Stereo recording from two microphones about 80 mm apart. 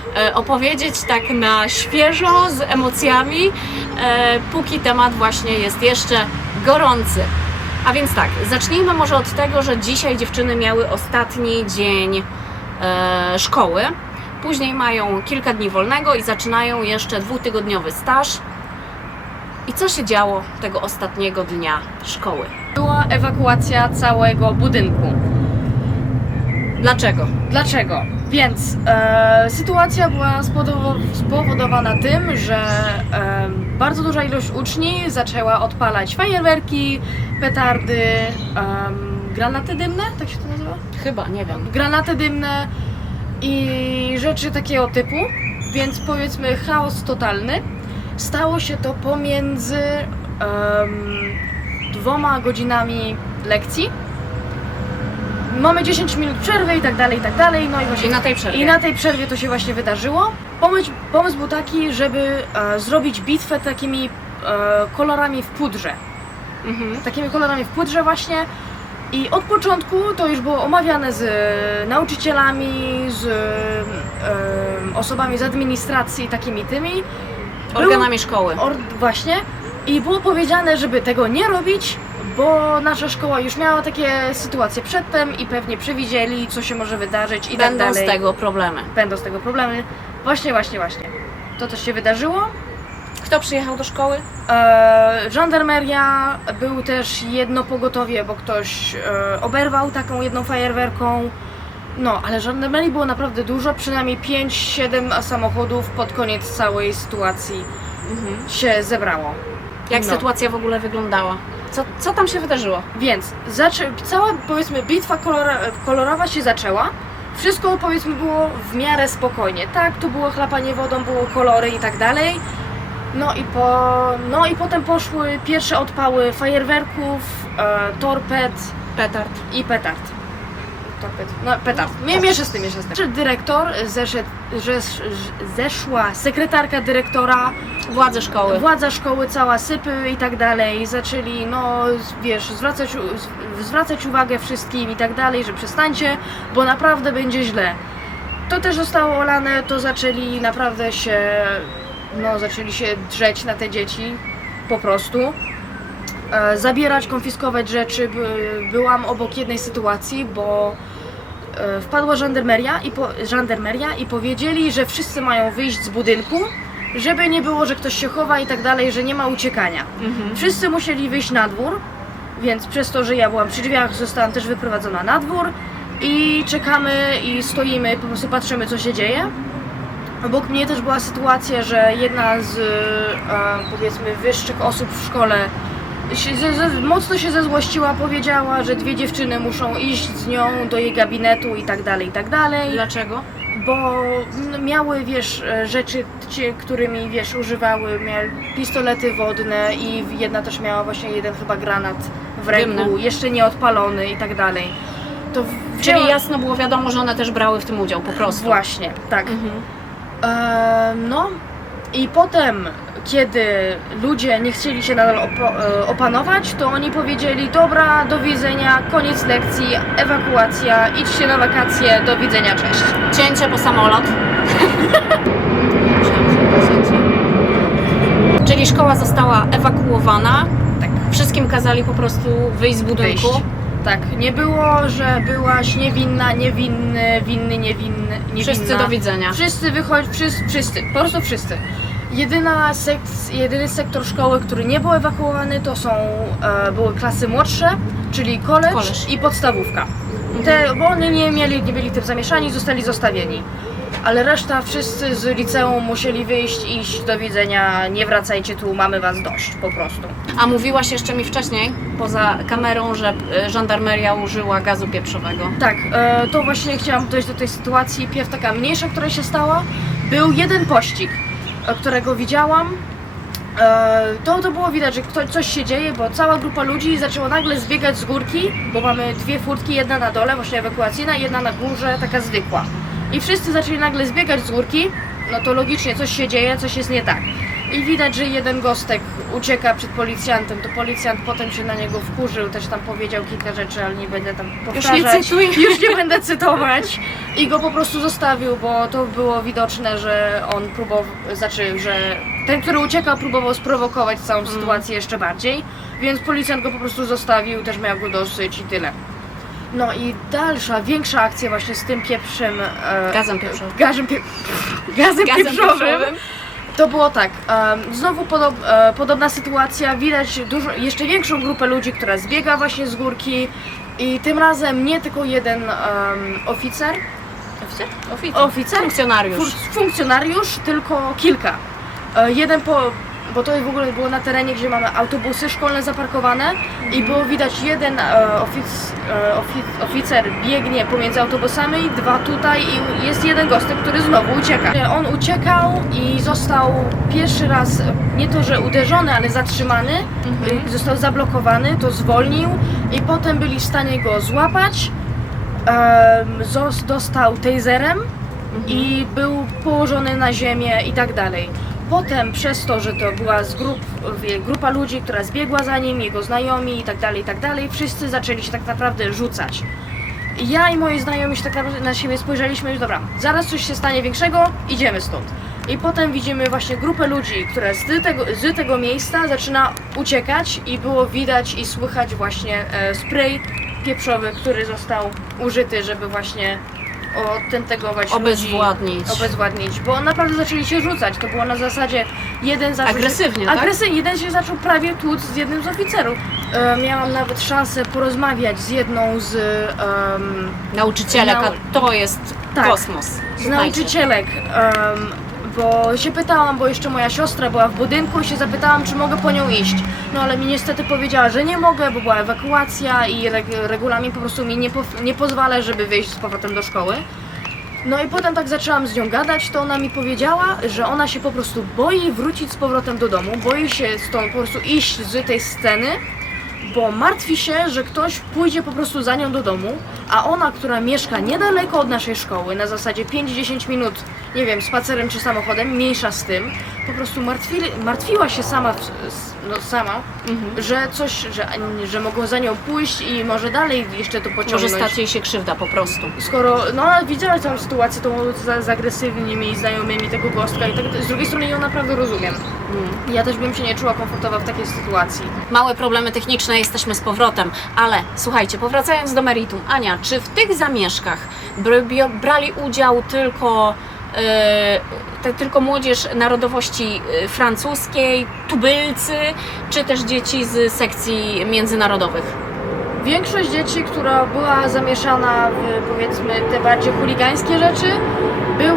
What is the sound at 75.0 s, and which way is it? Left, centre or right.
A woman's voice, centre.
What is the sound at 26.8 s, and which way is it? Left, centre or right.
Speech, centre.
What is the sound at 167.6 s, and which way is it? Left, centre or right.
A woman's voice, centre.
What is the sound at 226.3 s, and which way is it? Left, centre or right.
Vehicle, right.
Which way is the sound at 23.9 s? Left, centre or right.
Centre.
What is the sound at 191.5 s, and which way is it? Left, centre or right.
Speech, centre.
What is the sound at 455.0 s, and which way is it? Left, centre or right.
Speech, centre.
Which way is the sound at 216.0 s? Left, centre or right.
Centre.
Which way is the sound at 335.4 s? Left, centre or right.
Centre.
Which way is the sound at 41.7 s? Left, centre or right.
Centre.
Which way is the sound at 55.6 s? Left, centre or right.
Centre.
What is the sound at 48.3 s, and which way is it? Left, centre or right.
Speech, centre.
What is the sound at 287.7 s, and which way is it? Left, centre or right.
A woman's voice, centre.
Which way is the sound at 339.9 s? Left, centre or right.
Centre.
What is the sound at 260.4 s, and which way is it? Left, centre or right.
A woman's voice, centre.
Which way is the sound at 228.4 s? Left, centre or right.
Centre.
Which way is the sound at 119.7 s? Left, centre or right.
Centre.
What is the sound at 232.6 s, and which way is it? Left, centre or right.
A woman's voice, centre.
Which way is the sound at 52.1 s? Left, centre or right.
Centre.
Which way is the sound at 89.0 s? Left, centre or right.
Centre.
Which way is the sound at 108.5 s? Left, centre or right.
Centre.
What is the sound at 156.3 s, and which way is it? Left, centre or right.
Speech, centre.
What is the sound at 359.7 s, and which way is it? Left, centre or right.
Speech, centre.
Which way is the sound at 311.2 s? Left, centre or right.
Centre.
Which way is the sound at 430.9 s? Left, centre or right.
Centre.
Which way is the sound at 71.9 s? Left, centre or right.
Centre.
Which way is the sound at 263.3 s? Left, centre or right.
Centre.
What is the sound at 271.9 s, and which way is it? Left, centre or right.
Speech, centre.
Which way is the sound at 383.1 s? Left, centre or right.
Centre.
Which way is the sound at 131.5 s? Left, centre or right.
Centre.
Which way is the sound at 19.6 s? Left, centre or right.
Centre.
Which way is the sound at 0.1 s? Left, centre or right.
Centre.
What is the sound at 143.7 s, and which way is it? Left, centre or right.
Speech, centre.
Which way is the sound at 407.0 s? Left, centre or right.
Centre.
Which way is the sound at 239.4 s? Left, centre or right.
Centre.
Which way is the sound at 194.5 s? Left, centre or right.
Centre.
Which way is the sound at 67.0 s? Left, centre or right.
Centre.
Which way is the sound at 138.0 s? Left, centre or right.
Centre.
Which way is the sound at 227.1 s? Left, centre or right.
Right.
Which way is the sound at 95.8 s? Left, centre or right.
Centre.